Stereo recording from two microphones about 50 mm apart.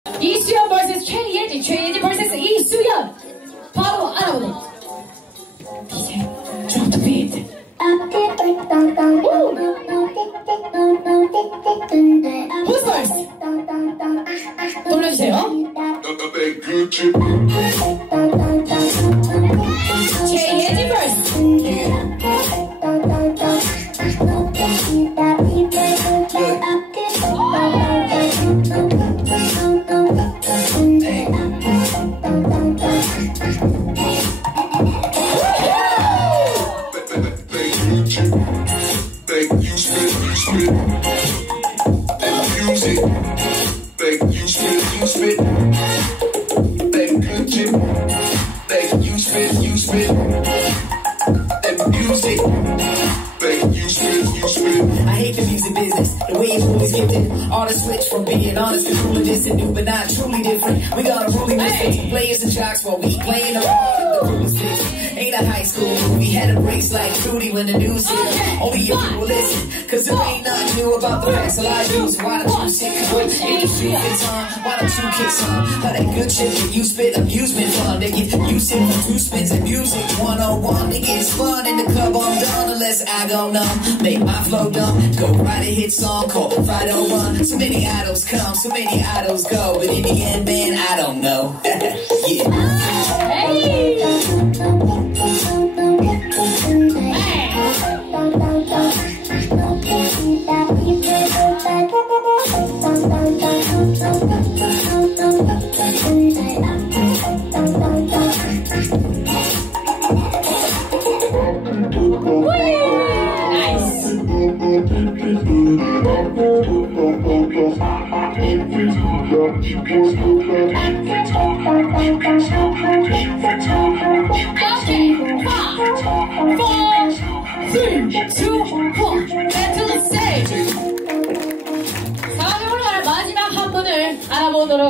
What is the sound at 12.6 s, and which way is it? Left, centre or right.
Music, right.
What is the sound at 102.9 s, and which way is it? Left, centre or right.
Music, right.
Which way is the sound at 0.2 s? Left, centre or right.
Right.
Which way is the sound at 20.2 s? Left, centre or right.
Right.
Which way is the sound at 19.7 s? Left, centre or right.
Centre.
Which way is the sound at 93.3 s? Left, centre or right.
Centre.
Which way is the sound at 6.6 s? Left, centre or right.
Right.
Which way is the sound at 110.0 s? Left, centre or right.
Right.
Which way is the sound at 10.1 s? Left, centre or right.
Right.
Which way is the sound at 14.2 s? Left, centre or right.
Right.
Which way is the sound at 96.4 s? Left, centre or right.
Right.